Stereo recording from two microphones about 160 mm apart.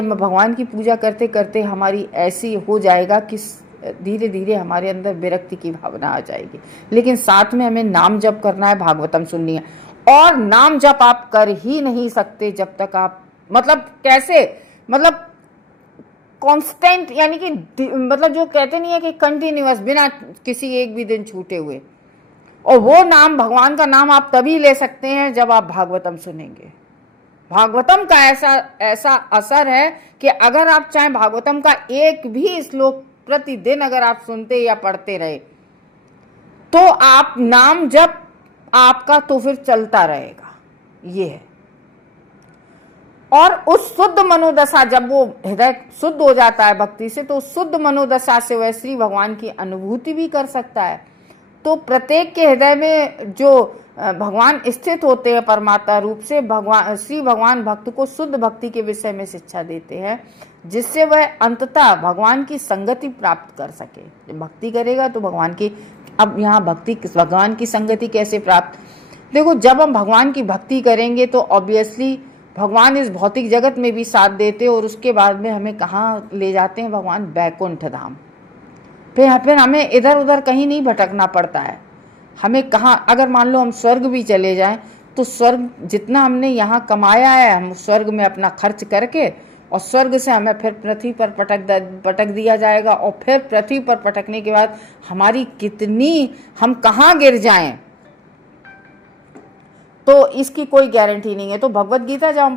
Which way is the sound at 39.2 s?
65° right (ahead or behind).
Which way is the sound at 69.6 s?
30° right (ahead or behind).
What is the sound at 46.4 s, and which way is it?
A woman's voice, 25° right (ahead or behind).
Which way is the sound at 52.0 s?
50° right (ahead or behind).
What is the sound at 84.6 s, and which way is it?
A woman's voice, 35° right (ahead or behind).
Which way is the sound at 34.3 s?
60° right (ahead or behind).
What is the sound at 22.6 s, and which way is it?
A woman's voice, 30° right (ahead or behind).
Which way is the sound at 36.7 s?
30° right (ahead or behind).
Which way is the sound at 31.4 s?
55° right (ahead or behind).